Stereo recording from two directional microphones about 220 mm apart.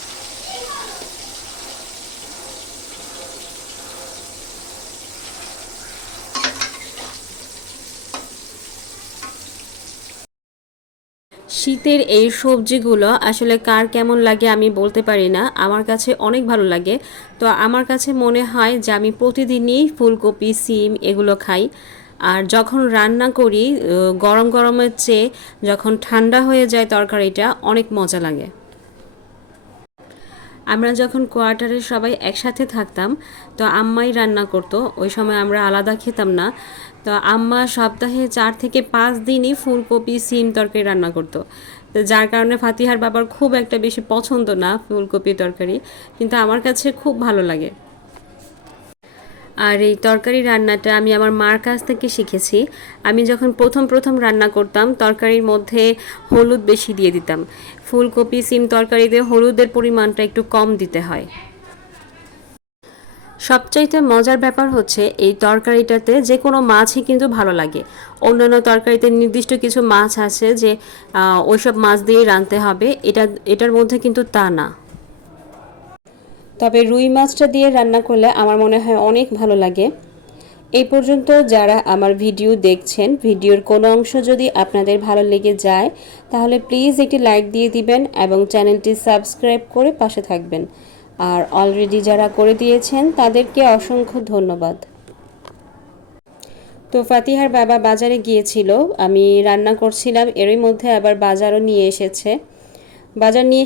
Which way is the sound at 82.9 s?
40° left (ahead or behind).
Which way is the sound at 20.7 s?
50° left (ahead or behind).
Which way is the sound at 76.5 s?
45° left (ahead or behind).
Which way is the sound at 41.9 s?
50° left (ahead or behind).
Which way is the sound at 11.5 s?
50° left (ahead or behind).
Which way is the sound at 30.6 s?
50° left (ahead or behind).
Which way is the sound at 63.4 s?
55° left (ahead or behind).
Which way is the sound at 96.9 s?
45° left (ahead or behind).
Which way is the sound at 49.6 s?
50° left (ahead or behind).